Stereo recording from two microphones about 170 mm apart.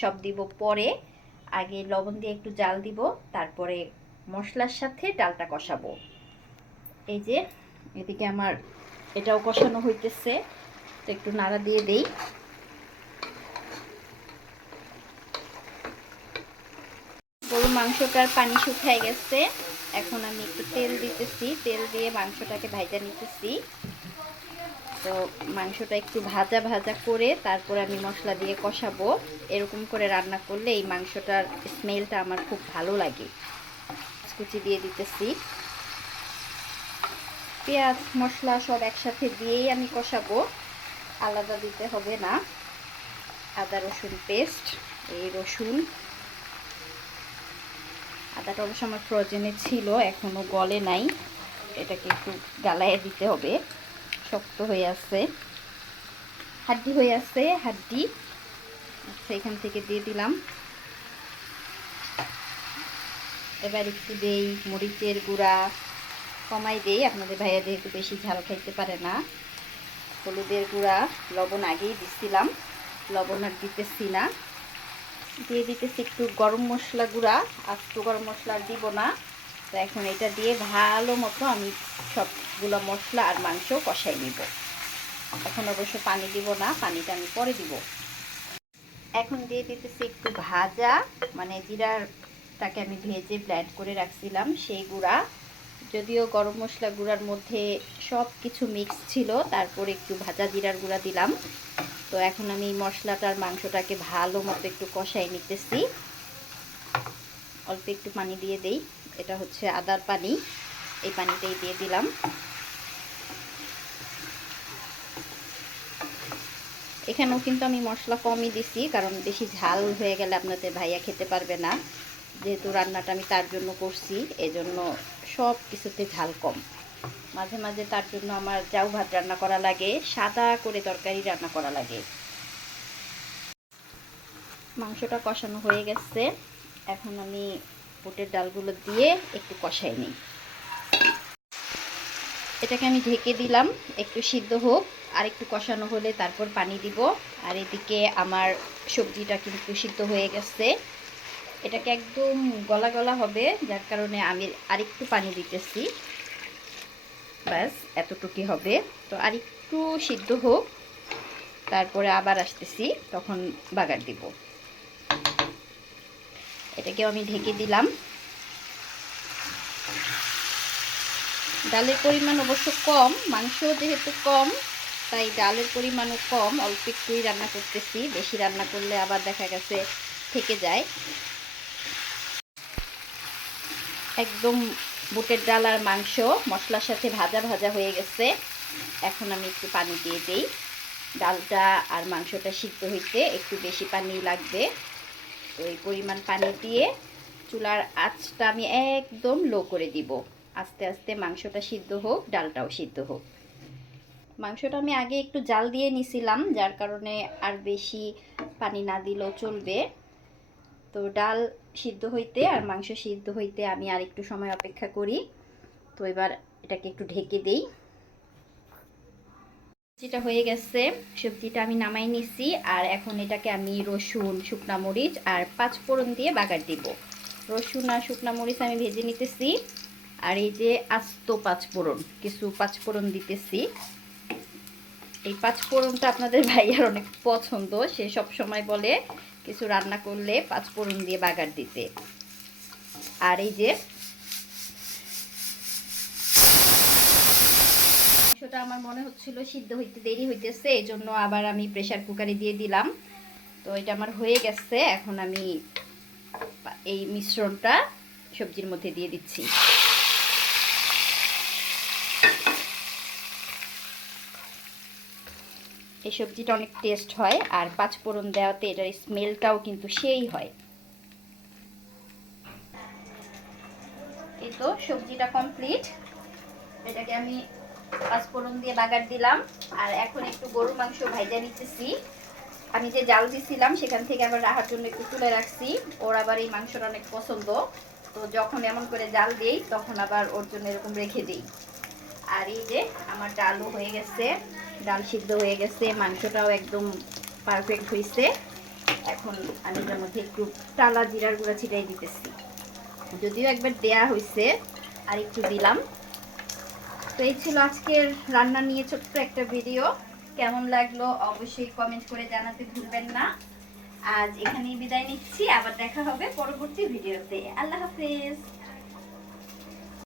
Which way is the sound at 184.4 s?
Centre (ahead or behind).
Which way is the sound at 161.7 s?
5° right (ahead or behind).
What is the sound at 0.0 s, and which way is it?
Speech, 5° right (ahead or behind).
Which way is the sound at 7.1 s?
10° right (ahead or behind).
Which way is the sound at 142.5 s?
Centre (ahead or behind).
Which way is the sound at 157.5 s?
5° right (ahead or behind).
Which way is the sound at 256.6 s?
Centre (ahead or behind).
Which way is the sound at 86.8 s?
Centre (ahead or behind).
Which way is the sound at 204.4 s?
Centre (ahead or behind).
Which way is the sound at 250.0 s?
5° left (ahead or behind).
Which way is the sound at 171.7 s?
Centre (ahead or behind).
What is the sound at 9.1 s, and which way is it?
Speech, 30° right (ahead or behind).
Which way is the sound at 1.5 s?
Centre (ahead or behind).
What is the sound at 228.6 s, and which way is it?
Speech, 5° right (ahead or behind).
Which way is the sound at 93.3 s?
5° right (ahead or behind).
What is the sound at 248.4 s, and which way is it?
Spray, 5° left (ahead or behind).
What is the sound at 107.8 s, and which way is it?
Speech, centre (ahead or behind).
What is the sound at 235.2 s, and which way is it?
Speech, 5° right (ahead or behind).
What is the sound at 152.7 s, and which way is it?
Speech, 10° right (ahead or behind).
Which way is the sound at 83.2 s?
Centre (ahead or behind).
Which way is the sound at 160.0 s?
5° right (ahead or behind).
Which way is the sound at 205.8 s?
Centre (ahead or behind).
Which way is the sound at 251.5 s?
5° left (ahead or behind).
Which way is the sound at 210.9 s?
Centre (ahead or behind).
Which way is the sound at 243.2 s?
Centre (ahead or behind).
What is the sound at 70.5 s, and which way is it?
Speech, centre (ahead or behind).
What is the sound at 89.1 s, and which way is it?
Speech, centre (ahead or behind).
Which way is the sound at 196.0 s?
Centre (ahead or behind).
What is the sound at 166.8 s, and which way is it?
Frying, 5° right (ahead or behind).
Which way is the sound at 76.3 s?
Centre (ahead or behind).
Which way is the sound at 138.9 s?
5° right (ahead or behind).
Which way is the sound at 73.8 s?
Centre (ahead or behind).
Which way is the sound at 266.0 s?
5° right (ahead or behind).